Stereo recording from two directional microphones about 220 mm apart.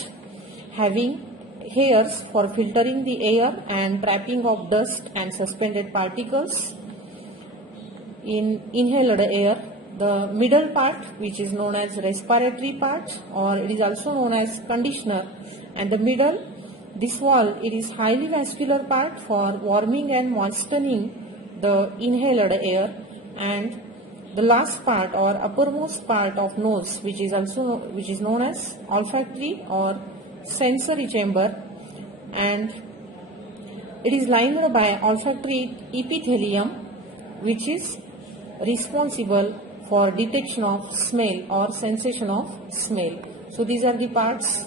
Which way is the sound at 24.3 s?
25° right (ahead or behind).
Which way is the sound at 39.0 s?
25° right (ahead or behind).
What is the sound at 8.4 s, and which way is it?
A woman's voice, 25° right (ahead or behind).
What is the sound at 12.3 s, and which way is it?
A woman's voice, 25° right (ahead or behind).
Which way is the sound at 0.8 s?
25° right (ahead or behind).